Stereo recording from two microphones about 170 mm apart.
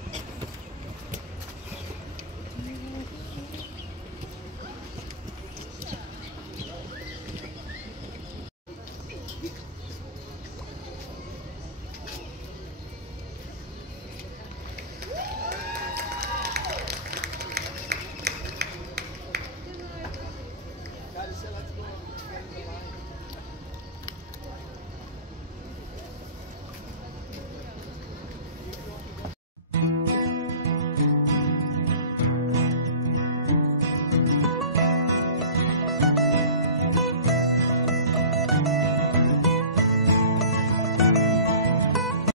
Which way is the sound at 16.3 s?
70° right (ahead or behind).